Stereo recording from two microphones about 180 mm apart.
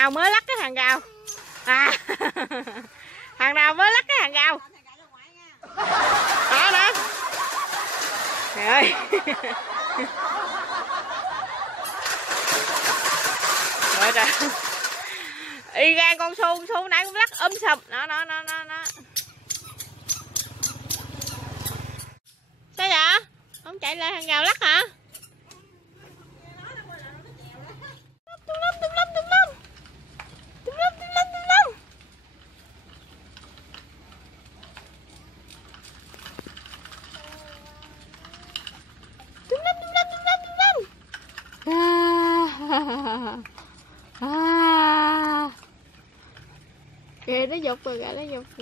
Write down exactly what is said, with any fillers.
Nào mới lắc cái hàng rào. À. Hàng nào mới lắc cái hàng rào. Đó đó. Trời ơi. Trời trời. Y gan con Su, Su nãy cũng lắc um sùm. Đó đó đó đó đó. Sao vậy? Không chạy lên hàng rào lắc hả? Tung lông tung lông tung lông. Tung lông tung lông tung lông. Tung lông tung lông tung lông tung lông. À. Kìa nó dục rồi, kìa nó dục.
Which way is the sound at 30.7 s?
10° left (ahead or behind).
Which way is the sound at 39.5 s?
20° left (ahead or behind).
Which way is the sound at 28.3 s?
5° left (ahead or behind).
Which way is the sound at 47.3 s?
20° left (ahead or behind).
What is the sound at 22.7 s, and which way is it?
Speech, centre (ahead or behind).